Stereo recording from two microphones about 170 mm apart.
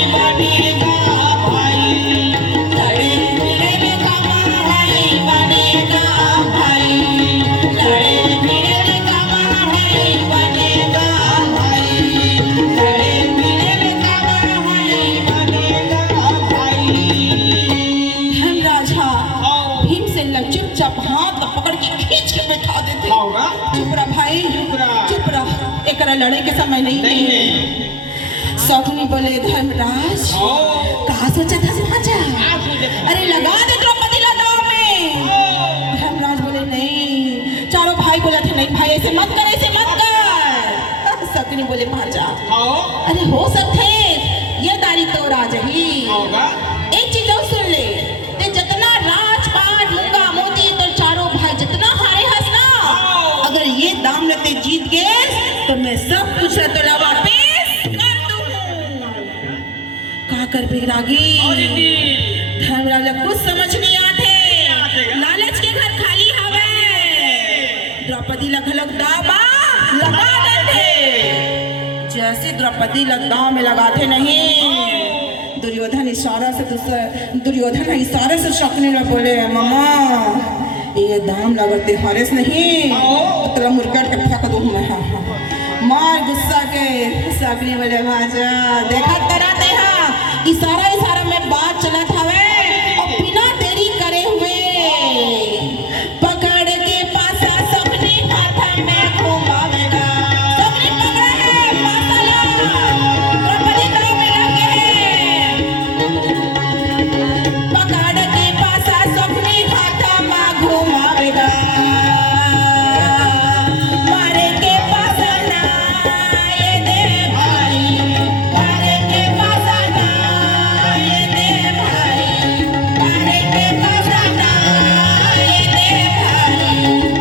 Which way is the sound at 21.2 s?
50° right (ahead or behind).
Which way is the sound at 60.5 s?
40° right (ahead or behind).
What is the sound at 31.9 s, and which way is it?
Speech, 55° right (ahead or behind).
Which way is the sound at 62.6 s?
40° right (ahead or behind).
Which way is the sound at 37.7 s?
50° right (ahead or behind).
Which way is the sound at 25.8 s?
45° right (ahead or behind).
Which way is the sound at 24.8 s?
50° right (ahead or behind).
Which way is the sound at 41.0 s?
55° right (ahead or behind).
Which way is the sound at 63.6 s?
40° right (ahead or behind).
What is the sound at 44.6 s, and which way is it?
A woman's voice, 55° right (ahead or behind).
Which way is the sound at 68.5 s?
35° right (ahead or behind).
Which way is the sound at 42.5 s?
50° right (ahead or behind).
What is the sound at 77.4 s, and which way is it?
A woman's voice, 55° right (ahead or behind).